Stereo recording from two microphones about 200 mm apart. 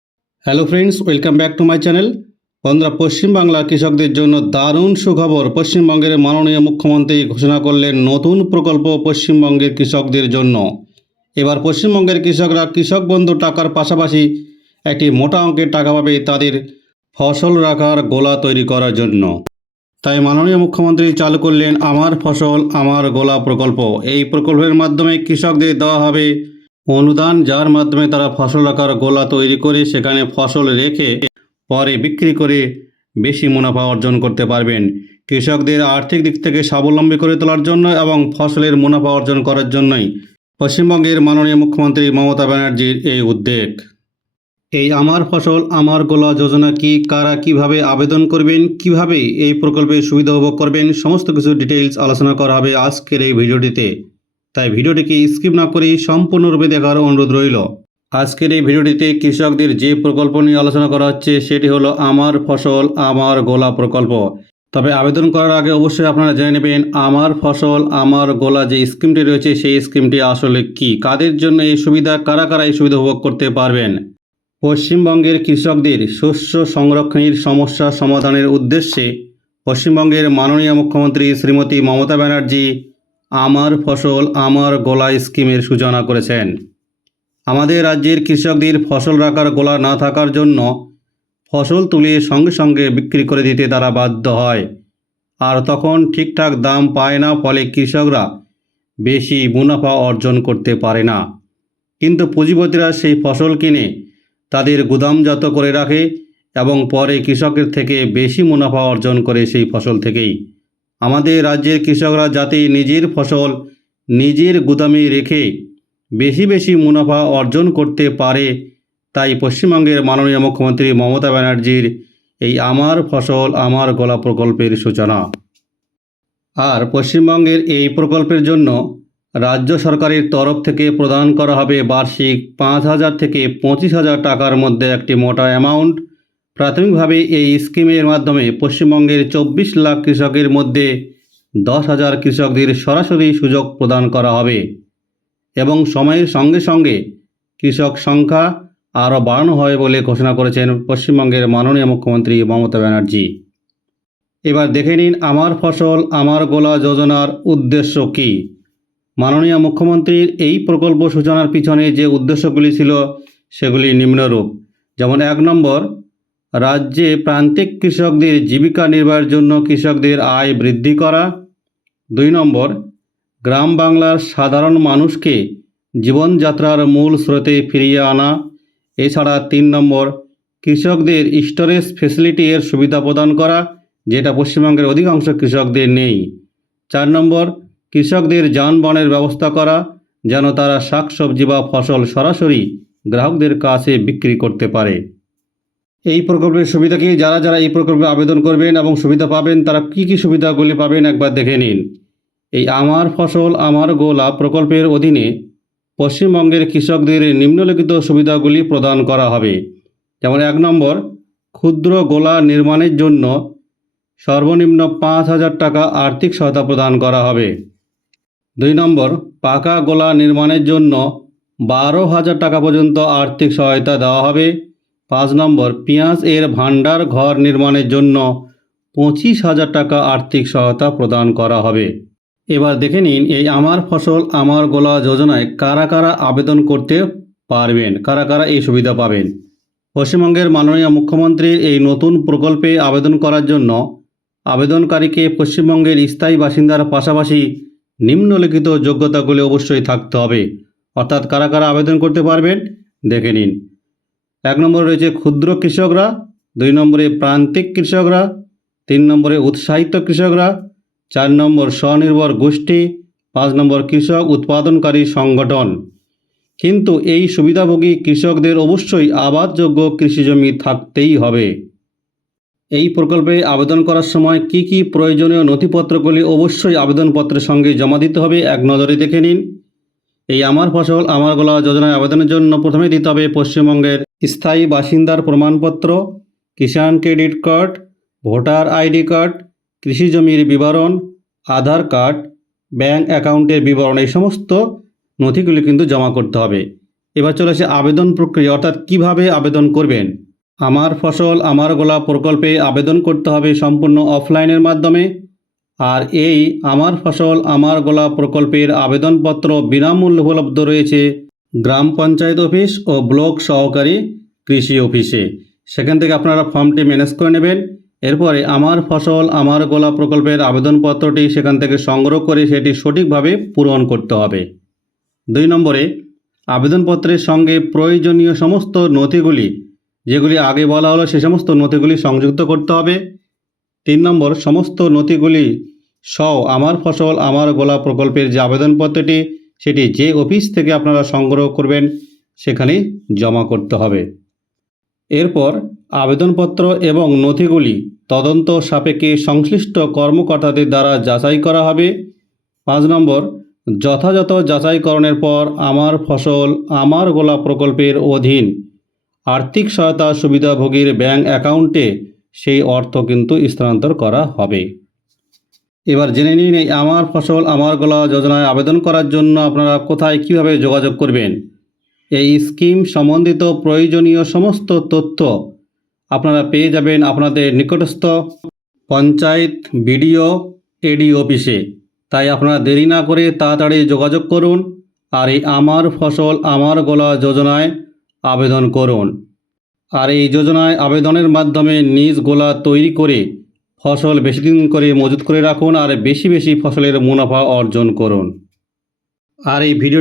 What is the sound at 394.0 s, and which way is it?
Speech, 5° right (ahead or behind).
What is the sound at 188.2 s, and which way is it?
Speech, 5° right (ahead or behind).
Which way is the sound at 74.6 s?
15° right (ahead or behind).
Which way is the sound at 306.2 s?
10° right (ahead or behind).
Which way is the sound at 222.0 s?
10° right (ahead or behind).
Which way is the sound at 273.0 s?
10° right (ahead or behind).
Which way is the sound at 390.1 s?
10° right (ahead or behind).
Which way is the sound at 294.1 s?
30° right (ahead or behind).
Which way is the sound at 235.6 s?
10° right (ahead or behind).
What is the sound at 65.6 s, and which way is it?
Speech, 10° right (ahead or behind).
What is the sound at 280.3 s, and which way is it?
Speech, 10° right (ahead or behind).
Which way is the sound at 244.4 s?
10° right (ahead or behind).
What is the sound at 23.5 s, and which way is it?
Speech, 25° right (ahead or behind).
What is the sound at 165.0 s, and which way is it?
Speech, 15° right (ahead or behind).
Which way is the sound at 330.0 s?
10° right (ahead or behind).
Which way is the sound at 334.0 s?
5° right (ahead or behind).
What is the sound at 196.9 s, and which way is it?
A man's voice, 65° right (ahead or behind).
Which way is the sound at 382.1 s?
10° right (ahead or behind).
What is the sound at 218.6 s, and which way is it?
A man's voice, 10° right (ahead or behind).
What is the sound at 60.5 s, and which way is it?
Speech, 10° right (ahead or behind).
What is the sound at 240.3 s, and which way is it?
Speech, 5° right (ahead or behind).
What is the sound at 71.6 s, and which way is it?
Speech, 25° right (ahead or behind).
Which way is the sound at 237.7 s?
15° right (ahead or behind).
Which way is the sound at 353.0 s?
5° right (ahead or behind).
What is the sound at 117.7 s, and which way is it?
Speech, 10° right (ahead or behind).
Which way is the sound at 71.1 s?
10° right (ahead or behind).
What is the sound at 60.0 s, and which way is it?
Speech, 25° right (ahead or behind).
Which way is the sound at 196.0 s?
15° right (ahead or behind).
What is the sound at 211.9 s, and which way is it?
A man's voice, 5° right (ahead or behind).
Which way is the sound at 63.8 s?
25° right (ahead or behind).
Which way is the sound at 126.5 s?
15° right (ahead or behind).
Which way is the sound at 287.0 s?
10° right (ahead or behind).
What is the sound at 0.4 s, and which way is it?
Speech, 25° right (ahead or behind).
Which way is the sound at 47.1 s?
20° right (ahead or behind).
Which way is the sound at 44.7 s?
20° right (ahead or behind).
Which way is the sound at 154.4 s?
15° right (ahead or behind).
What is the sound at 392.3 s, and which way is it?
Speech, 10° right (ahead or behind).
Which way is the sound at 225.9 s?
10° right (ahead or behind).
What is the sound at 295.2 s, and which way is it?
Speech, 10° right (ahead or behind).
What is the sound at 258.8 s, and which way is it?
Speech, 5° right (ahead or behind).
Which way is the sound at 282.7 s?
5° right (ahead or behind).